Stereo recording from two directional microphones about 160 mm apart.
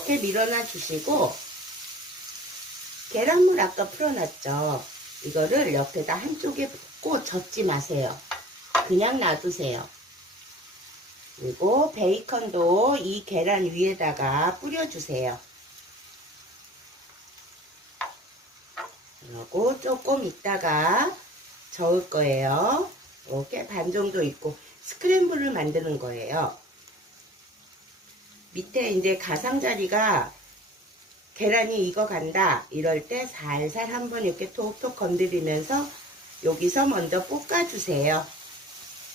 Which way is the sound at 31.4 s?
55° right (ahead or behind).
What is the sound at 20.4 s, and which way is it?
Speech, 55° right (ahead or behind).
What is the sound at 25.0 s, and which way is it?
Speech, 55° right (ahead or behind).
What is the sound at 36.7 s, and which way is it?
Speech, 55° right (ahead or behind).